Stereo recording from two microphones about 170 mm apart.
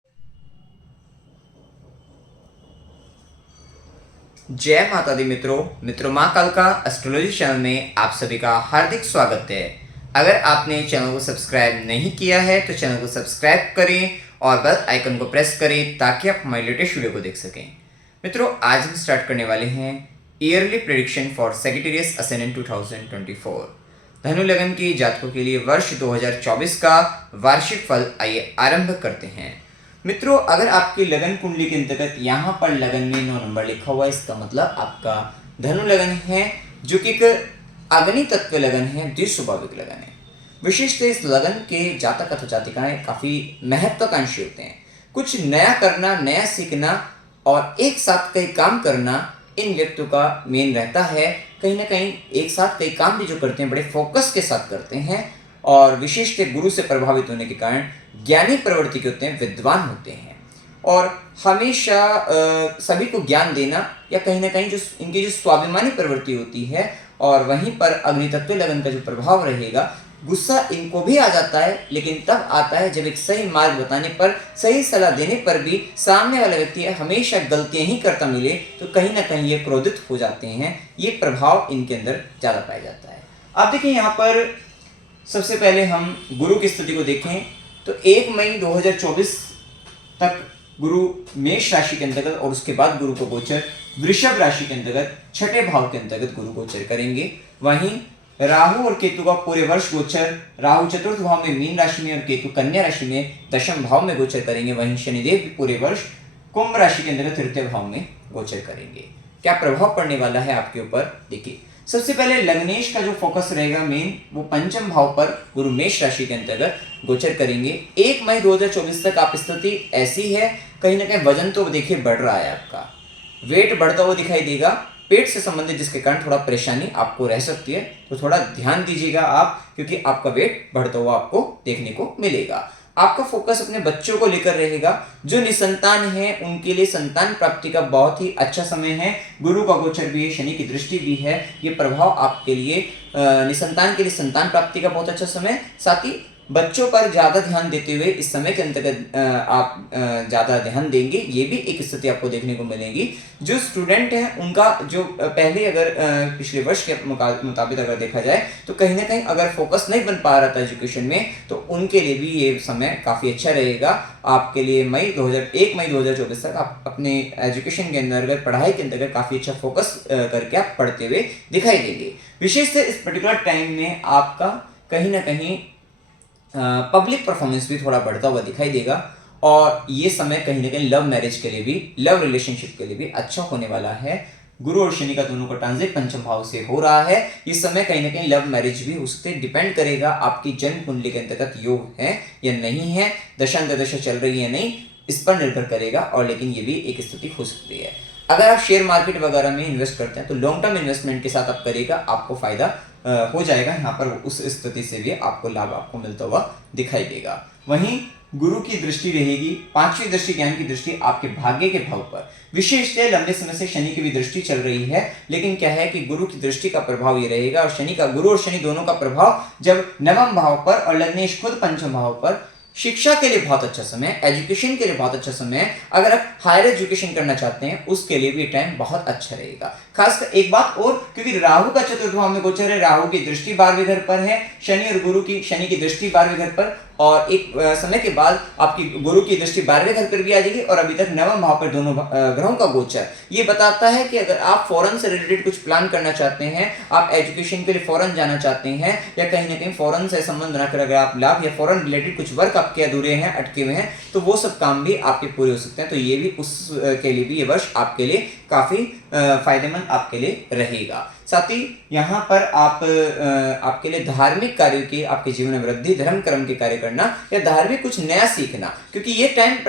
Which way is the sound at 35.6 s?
30° left (ahead or behind).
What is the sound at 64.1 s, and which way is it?
Speech, 25° left (ahead or behind).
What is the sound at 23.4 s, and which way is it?
Speech, centre (ahead or behind).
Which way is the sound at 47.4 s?
25° left (ahead or behind).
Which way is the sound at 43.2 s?
25° left (ahead or behind).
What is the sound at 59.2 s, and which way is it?
Speech, 25° left (ahead or behind).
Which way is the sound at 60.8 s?
25° left (ahead or behind).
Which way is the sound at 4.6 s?
5° left (ahead or behind).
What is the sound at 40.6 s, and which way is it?
Speech, 25° left (ahead or behind).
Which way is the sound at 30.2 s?
15° left (ahead or behind).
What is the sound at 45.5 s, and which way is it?
Speech, 25° left (ahead or behind).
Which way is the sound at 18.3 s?
Centre (ahead or behind).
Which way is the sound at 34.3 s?
30° left (ahead or behind).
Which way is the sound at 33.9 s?
10° left (ahead or behind).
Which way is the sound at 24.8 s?
Centre (ahead or behind).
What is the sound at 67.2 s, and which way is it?
Speech, 25° left (ahead or behind).